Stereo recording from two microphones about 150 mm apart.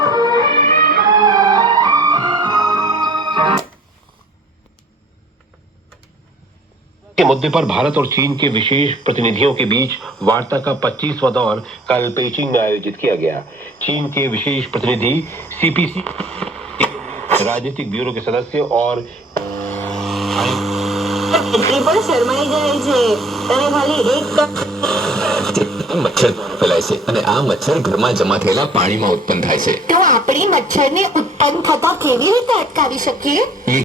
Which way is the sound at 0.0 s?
25° right (ahead or behind).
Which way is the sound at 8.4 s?
30° right (ahead or behind).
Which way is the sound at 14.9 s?
15° left (ahead or behind).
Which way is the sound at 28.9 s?
70° right (ahead or behind).